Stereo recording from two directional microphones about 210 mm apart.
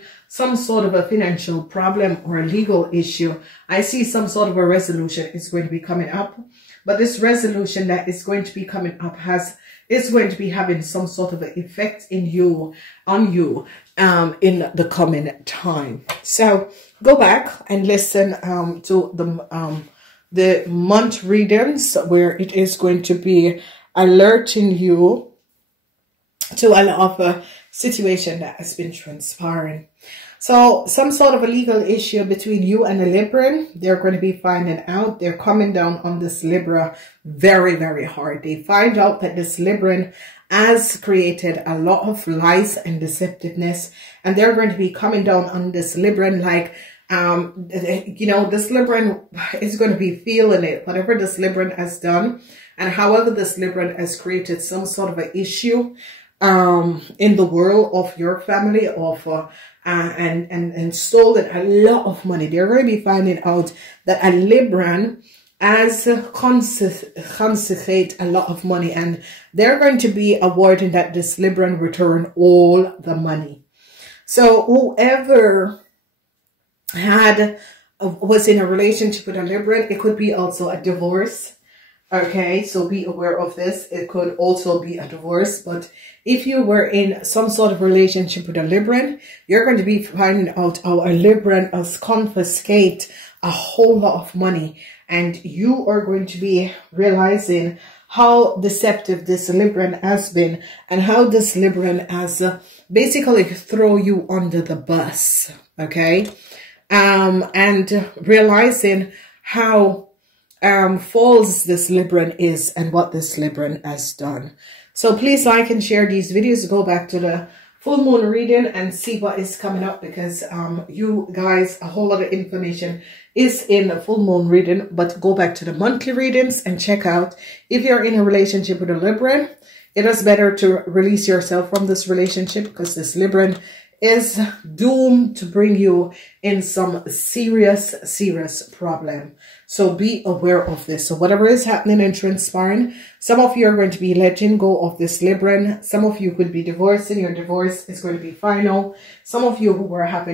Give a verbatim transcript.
some sort of a financial problem or a legal issue. I see some sort of a resolution is going to be coming up, but this resolution that is going to be coming up has is going to be having some sort of an effect in you, on you, um, in the coming time. So go back and listen um, to the um, the month readings, where it is going to be alerting you to a lot of a situation that has been transpiring. So some sort of a legal issue between you and a Libra, they're going to be finding out. They're coming down on this Libra very, very hard. They find out that this Libran has created a lot of lies and deceptiveness, and they're going to be coming down on this Libran like, um, you know, this Libran is going to be feeling it. Whatever this Libran has done, and however this Libran has created some sort of an issue um, in the world of your family, of uh, Uh, and, and, and stolen a lot of money. They're going to be finding out that a Libran has consecrated a lot of money, and they're going to be avoiding that this Libran return all the money. So whoever had was in a relationship with a Libran, it could be also a divorce. Okay, so be aware of this. It could also be a divorce, but if you were in some sort of relationship with a Libran, you're going to be finding out how a Libran has confiscated a whole lot of money, and you are going to be realizing how deceptive this Libran has been, and how this Libran has uh, basically throw you under the bus. Okay, um, and realizing how Um, false this Libran is and what this Libran has done. So please like and share these videos. Go back to the full moon reading and see what is coming up, because um, you guys, a whole lot of information is in the full moon reading. But go back to the monthly readings and check out if you're in a relationship with a Libran. It is better to release yourself from this relationship, because this Libran is doomed to bring you in some serious, serious problem. So be aware of this. So whatever is happening and transpiring, some of you are going to be letting go of this Libran. Some of you could be divorcing. Your divorce is going to be final. Some of you who were having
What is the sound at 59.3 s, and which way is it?
Speech, 45° right (ahead or behind).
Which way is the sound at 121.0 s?
45° right (ahead or behind).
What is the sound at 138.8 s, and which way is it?
Speech, 20° right (ahead or behind).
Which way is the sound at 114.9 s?
30° right (ahead or behind).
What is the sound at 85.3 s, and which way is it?
Speech, 20° right (ahead or behind).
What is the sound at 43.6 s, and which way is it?
Speech, 55° right (ahead or behind).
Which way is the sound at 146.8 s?
30° right (ahead or behind).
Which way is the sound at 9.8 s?
45° left (ahead or behind).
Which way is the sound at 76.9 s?
55° right (ahead or behind).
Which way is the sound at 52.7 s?
50° right (ahead or behind).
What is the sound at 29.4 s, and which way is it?
Speech, 40° right (ahead or behind).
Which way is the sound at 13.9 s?
45° left (ahead or behind).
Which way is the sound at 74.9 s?
50° right (ahead or behind).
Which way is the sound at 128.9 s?
20° right (ahead or behind).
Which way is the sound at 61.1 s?
50° right (ahead or behind).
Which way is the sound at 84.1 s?
Centre (ahead or behind).